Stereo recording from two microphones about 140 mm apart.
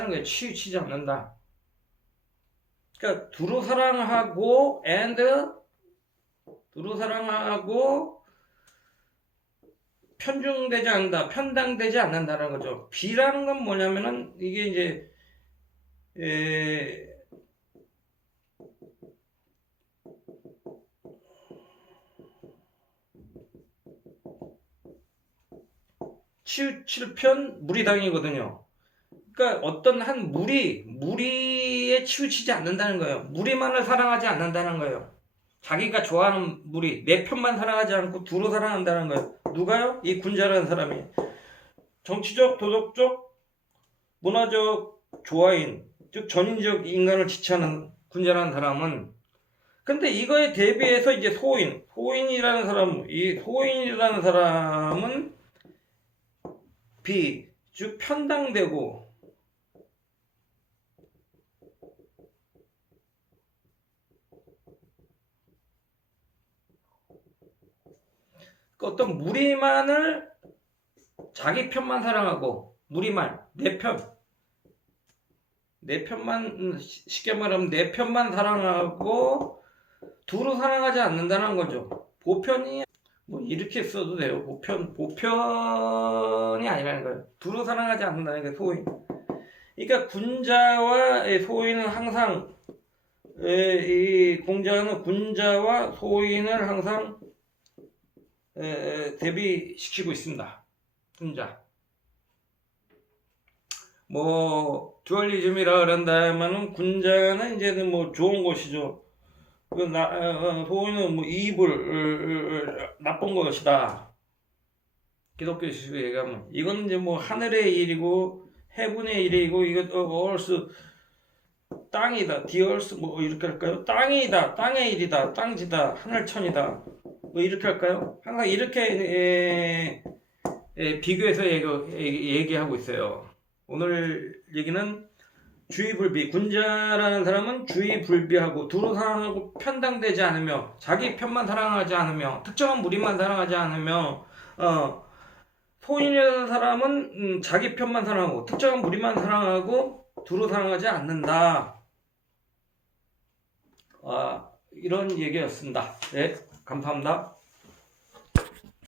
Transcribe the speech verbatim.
게 치우치지 않는다. 그러니까 두루 사랑하고 and 두루 사랑하고 편중되지 않는다, 편당되지 않는다는 거죠. B라는 건 뭐냐면은 이게 이제 에, 치우칠 편 무리당이거든요. 그러니까 어떤 한 무리, 무리에 치우치지 않는다는 거예요. 무리만을 사랑하지 않는다는 거예요. 자기가 좋아하는 무리, 내 편만 사랑하지 않고 두루 사랑한다는 거예요. 누가요? 이 군자라는 사람이. 정치적, 도덕적, 문화적 조화인, 즉 전인적 인간을 지칭하는 군자라는 사람은, 근데 이거에 대비해서 이제 소인, 소인이라는 사람, 이 소인이라는 사람은 비, 즉 편당되고 어떤 무리만을 자기 편만 사랑하고, 무리만, 내 편, 내 편만, 쉽게 말하면 내 편만 사랑하고 두루 사랑하지 않는다는 거죠. 보편이 뭐 이렇게 써도 돼요. 보편, 보편이 아니라는 거예요. 두루 사랑하지 않는다는 게 소인. 그러니까 군자와 소인은 항상, 이 공자는 군자와 소인을 항상 에, 대비시키고 있습니다. 군자. 뭐 듀얼리즘이라 그런다면은 군자는 이제는 뭐 좋은 것이죠. 그 나, 어, 소인은 뭐 이불, 나쁜 것이다. 기독교식으로 얘기하면 이건 이제 뭐 하늘의 일이고 해군의 일이고, 이거 얼스 땅이다, 디얼스 뭐 이렇게 할까요? 땅이다, 땅의 일이다, 땅지다, 하늘천이다. 뭐 이렇게 할까요? 항상 이렇게 에, 에, 비교해서 얘기, 얘기하고 있어요. 오늘 얘기는 주의불비, 군자라는 사람은 주의불비하고 두루 사랑하고 편당되지 않으며 자기 편만 사랑하지 않으며 특정한 무리만 사랑하지 않으며 어, 소인이라는 사람은 음, 자기 편만 사랑하고 특정한 무리만 사랑하고 두루 사랑하지 않는다. 아, 이런 얘기였습니다. 네, 감사합니다.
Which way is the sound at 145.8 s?
15° left (ahead or behind).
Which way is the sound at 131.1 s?
10° left (ahead or behind).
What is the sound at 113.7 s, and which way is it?
Speech, 15° left (ahead or behind).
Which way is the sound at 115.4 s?
10° left (ahead or behind).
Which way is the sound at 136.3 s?
20° left (ahead or behind).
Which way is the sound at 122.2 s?
15° left (ahead or behind).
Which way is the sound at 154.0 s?
10° left (ahead or behind).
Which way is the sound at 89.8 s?
10° left (ahead or behind).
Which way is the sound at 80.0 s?
20° left (ahead or behind).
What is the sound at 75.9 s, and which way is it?
Speech, 10° left (ahead or behind).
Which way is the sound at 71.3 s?
15° left (ahead or behind).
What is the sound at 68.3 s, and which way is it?
Speech, 15° left (ahead or behind).